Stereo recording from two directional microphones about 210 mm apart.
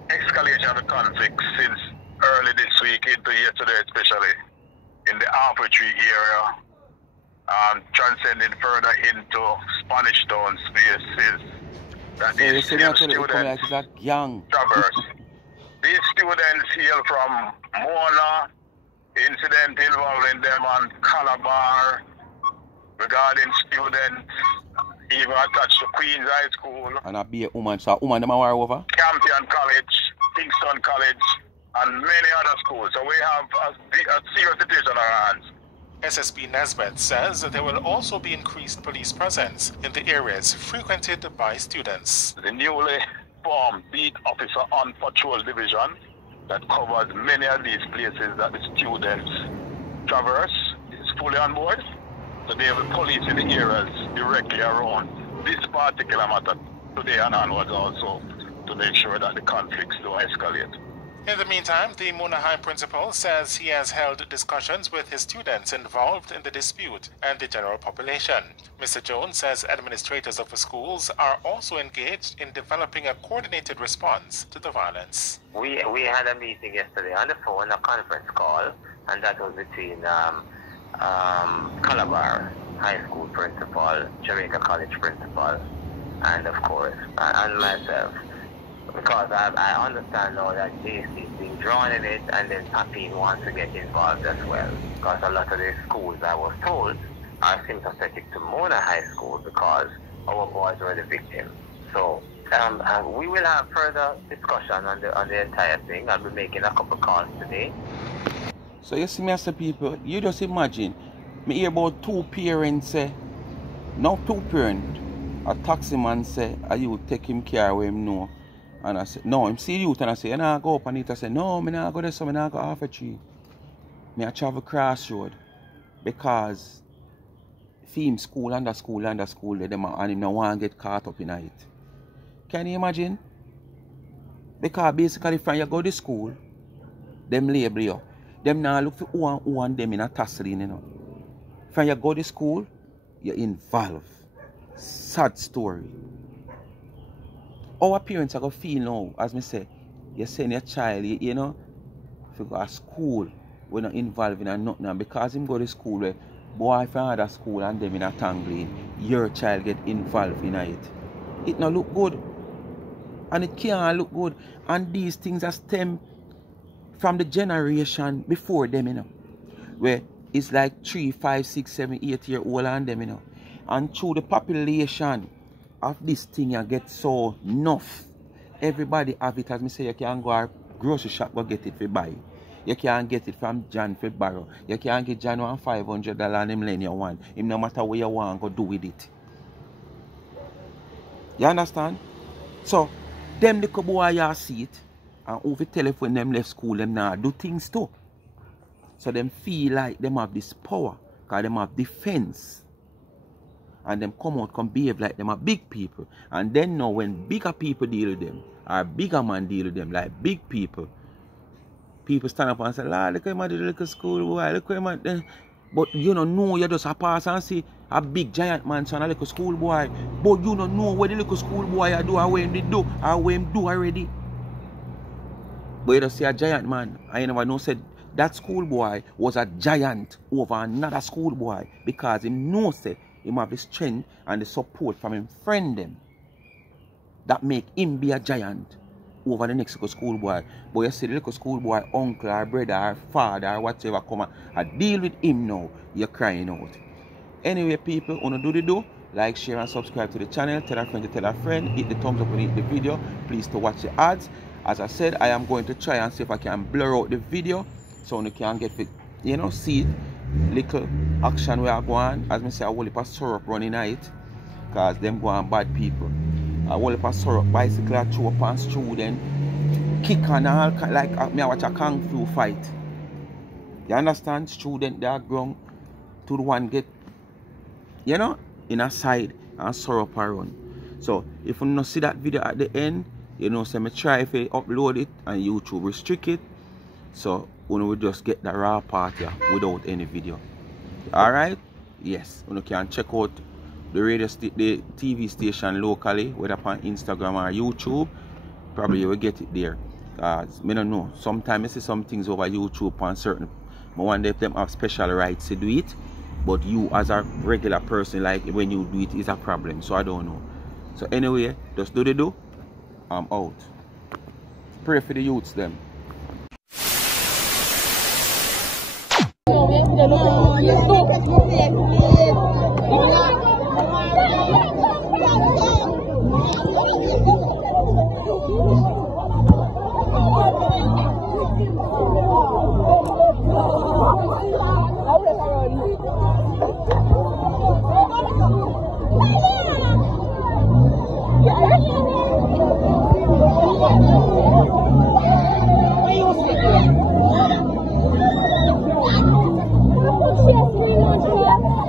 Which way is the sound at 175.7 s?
15° right (ahead or behind).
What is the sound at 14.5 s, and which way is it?
A man's voice, 55° left (ahead or behind).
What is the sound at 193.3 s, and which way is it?
Speech, 5° right (ahead or behind).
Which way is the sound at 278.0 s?
5° right (ahead or behind).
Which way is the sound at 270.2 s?
15° right (ahead or behind).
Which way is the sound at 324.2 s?
25° right (ahead or behind).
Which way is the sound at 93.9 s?
50° left (ahead or behind).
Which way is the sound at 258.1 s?
5° left (ahead or behind).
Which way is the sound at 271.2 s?
Centre (ahead or behind).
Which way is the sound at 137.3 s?
5° right (ahead or behind).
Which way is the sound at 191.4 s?
5° right (ahead or behind).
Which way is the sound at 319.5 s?
25° left (ahead or behind).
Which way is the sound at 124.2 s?
Centre (ahead or behind).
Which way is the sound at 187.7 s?
5° right (ahead or behind).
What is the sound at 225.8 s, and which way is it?
Speech, centre (ahead or behind).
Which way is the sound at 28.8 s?
55° left (ahead or behind).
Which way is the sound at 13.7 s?
Centre (ahead or behind).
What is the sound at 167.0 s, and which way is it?
Speech, centre (ahead or behind).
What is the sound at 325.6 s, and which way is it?
Children playing, 5° right (ahead or behind).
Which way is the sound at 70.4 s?
55° left (ahead or behind).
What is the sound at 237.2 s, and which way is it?
Speech, centre (ahead or behind).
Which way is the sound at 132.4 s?
Centre (ahead or behind).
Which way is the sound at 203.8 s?
5° right (ahead or behind).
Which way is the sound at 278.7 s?
5° left (ahead or behind).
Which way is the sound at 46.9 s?
50° left (ahead or behind).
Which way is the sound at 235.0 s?
Centre (ahead or behind).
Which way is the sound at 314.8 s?
10° left (ahead or behind).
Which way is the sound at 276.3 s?
5° right (ahead or behind).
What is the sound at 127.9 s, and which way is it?
Speech, centre (ahead or behind).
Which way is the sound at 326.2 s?
25° left (ahead or behind).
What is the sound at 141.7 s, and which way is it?
Speech, centre (ahead or behind).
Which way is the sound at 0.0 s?
55° left (ahead or behind).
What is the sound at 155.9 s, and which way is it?
Speech, 5° left (ahead or behind).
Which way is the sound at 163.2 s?
Centre (ahead or behind).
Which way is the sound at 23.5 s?
55° left (ahead or behind).